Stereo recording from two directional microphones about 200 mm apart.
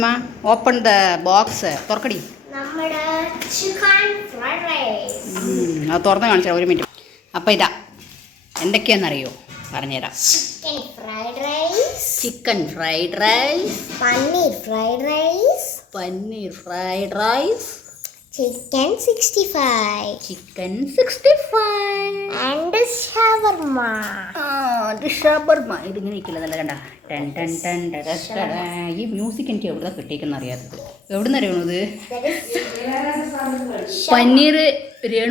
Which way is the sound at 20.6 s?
5° right (ahead or behind).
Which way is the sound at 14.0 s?
55° left (ahead or behind).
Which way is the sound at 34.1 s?
Centre (ahead or behind).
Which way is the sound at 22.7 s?
10° right (ahead or behind).